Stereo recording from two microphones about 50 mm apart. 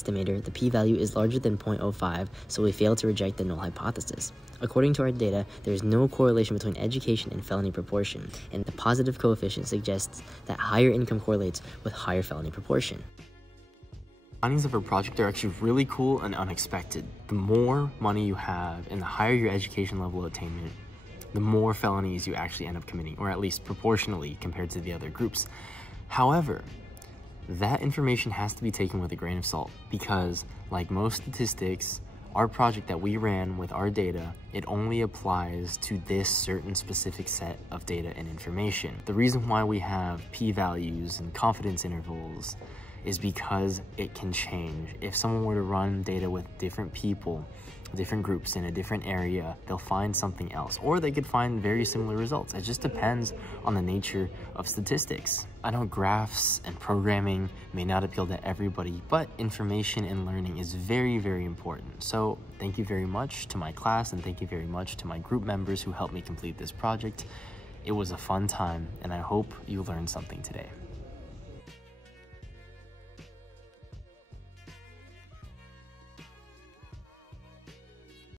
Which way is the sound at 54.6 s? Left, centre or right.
Left.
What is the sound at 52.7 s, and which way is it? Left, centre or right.
Speech, left.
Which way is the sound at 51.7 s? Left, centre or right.
Left.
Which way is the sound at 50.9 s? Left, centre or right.
Left.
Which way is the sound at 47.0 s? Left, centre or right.
Left.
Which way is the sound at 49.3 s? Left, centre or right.
Left.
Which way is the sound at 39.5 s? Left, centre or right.
Left.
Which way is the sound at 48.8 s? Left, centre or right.
Left.